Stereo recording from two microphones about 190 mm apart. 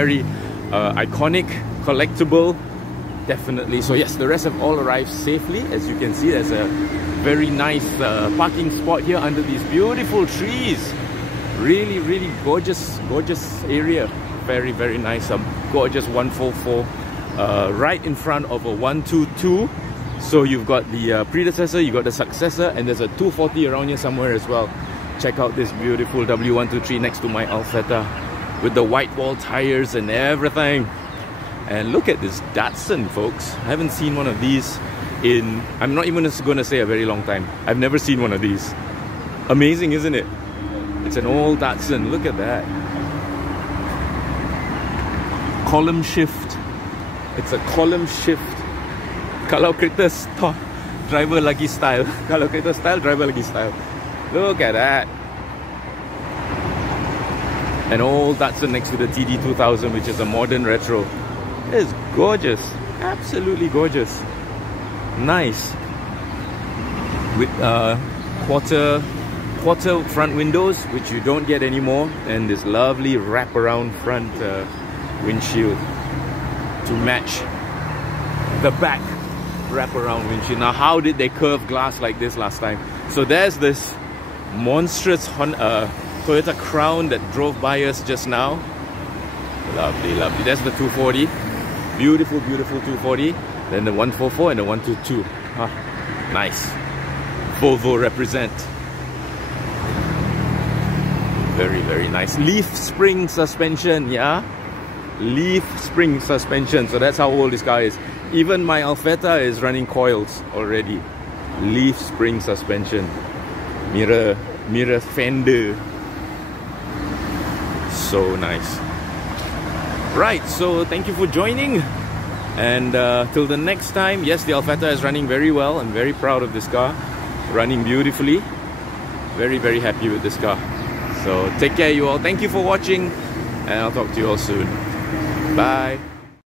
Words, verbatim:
very uh, iconic collectible, definitely. So yes, the rest have all arrived safely. As you can see, there's a very nice uh, parking spot here under these beautiful trees. Really, really gorgeous, gorgeous area. Very, very nice. A gorgeous one forty-four uh, right in front of a one twenty-two. So you've got the uh, predecessor, you've got the successor, and there's a two forty around here somewhere as well. Check out this beautiful W one twenty-three next to my Alfetta with the white wall tires and everything. And look at this Datsun, folks. I haven't seen one of these in, I'm not even going to say a very long time. I've never seen one of these. Amazing, isn't it? It's an old Datsun. Look at that. Column shift. It's a column shift. Kalau kereta stop, driver lagi style. Kalau kereta style, driver lagi style. Look at that. An old Datsun next to the T D two thousand, which is a modern retro. It's gorgeous. Absolutely gorgeous. Nice. With uh, quarter, quarter front windows, which you don't get anymore. And this lovely wraparound front uh, windshield to match the back wraparound windshield. Now, how did they curve glass like this last time? So there's this monstrous uh, Toyota Crown that drove by us just now. Lovely, lovely. That's the two forty. Beautiful, beautiful two forty. Then the one forty-four and the one twenty-two. Huh. Nice. Volvo represent. Very, very nice. Leaf spring suspension, yeah? Leaf spring suspension. So that's how old this car is. Even my Alfetta is running coils already. Leaf spring suspension. Mirror, mirror fender. So nice. Right, so thank you for joining. And uh, till the next time, yes, the Alfetta is running very well. I'm very proud of this car. Running beautifully. Very, very happy with this car. So take care, you all. Thank you for watching. And I'll talk to you all soon. Bye.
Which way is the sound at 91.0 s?
5° left (ahead or behind).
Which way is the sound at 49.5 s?
10° left (ahead or behind).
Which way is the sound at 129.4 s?
5° right (ahead or behind).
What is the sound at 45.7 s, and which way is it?
Speech, 5° right (ahead or behind).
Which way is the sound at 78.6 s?
15° right (ahead or behind).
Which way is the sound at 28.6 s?
5° left (ahead or behind).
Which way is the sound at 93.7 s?
10° left (ahead or behind).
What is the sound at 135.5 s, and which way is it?
Speech, centre (ahead or behind).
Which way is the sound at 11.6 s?
10° left (ahead or behind).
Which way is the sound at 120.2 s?
Centre (ahead or behind).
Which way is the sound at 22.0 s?
15° left (ahead or behind).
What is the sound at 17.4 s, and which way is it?
Speech, 10° left (ahead or behind).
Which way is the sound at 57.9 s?
10° left (ahead or behind).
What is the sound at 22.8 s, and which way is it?
Speech, 25° left (ahead or behind).